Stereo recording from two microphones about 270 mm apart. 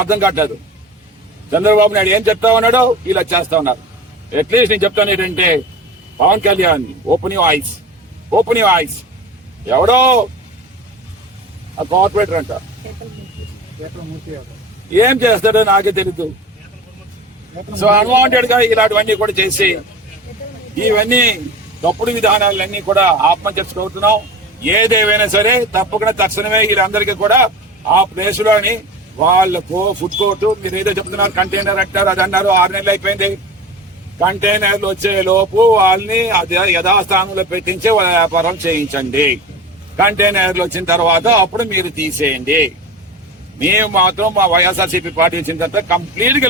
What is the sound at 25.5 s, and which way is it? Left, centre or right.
A man's voice, centre.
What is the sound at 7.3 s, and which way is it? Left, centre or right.
A man's voice, right.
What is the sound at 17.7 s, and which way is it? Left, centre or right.
A man's voice, centre.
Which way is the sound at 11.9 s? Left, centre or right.
Right.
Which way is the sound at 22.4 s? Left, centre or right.
Right.